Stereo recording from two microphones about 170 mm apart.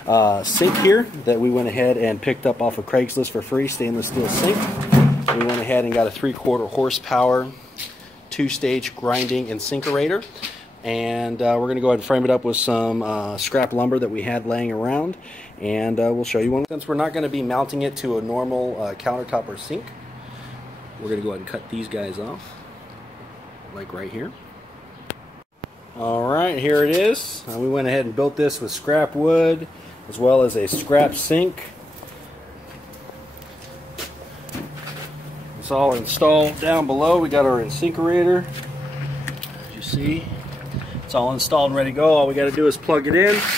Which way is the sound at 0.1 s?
20° left (ahead or behind).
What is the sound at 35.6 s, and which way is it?
Speech, 5° right (ahead or behind).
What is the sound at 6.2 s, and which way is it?
Speech, centre (ahead or behind).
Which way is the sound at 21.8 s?
5° right (ahead or behind).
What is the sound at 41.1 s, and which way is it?
Speech, centre (ahead or behind).